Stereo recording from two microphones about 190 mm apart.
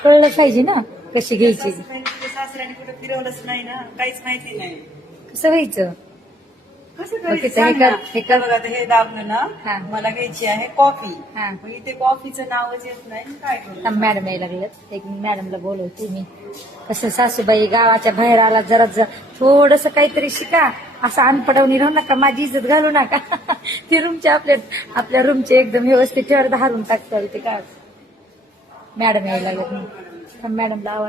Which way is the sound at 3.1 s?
15° right (ahead or behind).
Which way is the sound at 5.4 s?
10° right (ahead or behind).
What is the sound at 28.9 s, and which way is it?
A woman's voice, 20° right (ahead or behind).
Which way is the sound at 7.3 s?
15° right (ahead or behind).